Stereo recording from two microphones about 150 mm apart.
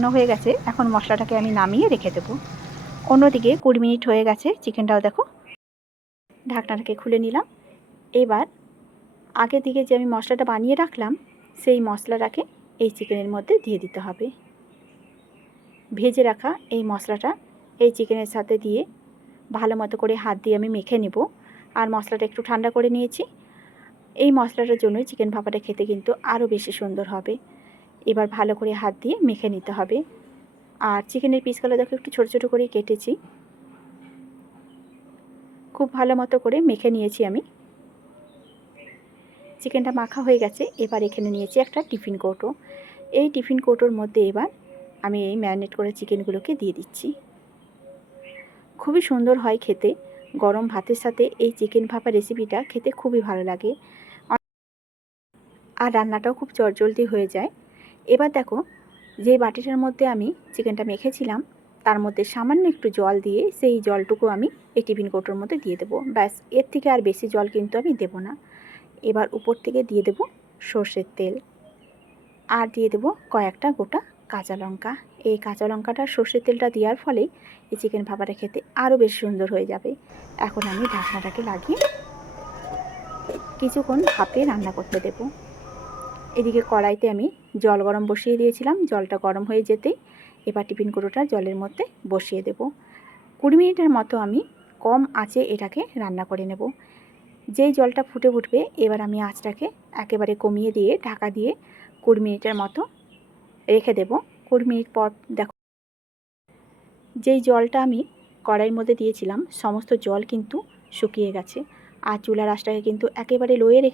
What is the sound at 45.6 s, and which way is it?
A woman's voice, 15° right (ahead or behind).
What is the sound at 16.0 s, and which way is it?
Speech, 15° right (ahead or behind).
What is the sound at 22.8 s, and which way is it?
A woman's voice, 15° right (ahead or behind).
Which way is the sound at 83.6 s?
15° right (ahead or behind).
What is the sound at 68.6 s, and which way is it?
Speech, 20° right (ahead or behind).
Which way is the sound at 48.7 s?
15° right (ahead or behind).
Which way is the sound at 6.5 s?
15° right (ahead or behind).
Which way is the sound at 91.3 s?
15° right (ahead or behind).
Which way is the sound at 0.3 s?
Centre (ahead or behind).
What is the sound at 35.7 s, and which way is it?
A woman's voice, 15° right (ahead or behind).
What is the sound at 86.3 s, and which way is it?
Speech, 15° right (ahead or behind).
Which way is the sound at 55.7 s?
15° right (ahead or behind).